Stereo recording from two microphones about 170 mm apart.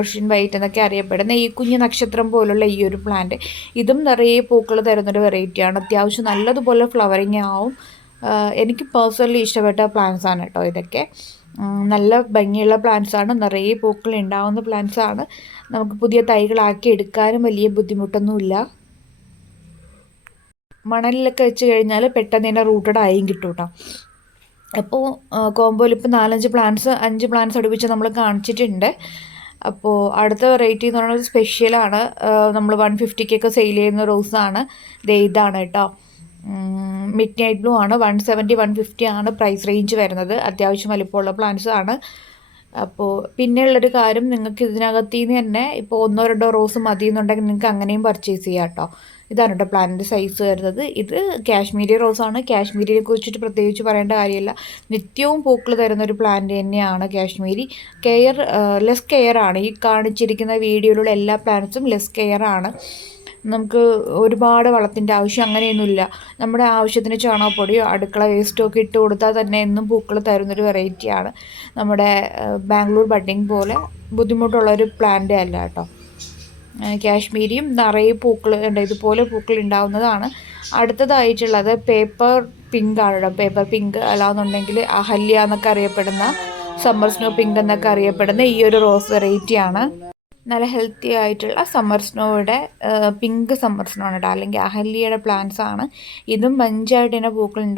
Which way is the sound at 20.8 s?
30° left (ahead or behind).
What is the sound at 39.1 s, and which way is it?
A woman's voice, 35° left (ahead or behind).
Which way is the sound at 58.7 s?
35° left (ahead or behind).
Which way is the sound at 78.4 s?
35° left (ahead or behind).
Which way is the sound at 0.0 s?
30° left (ahead or behind).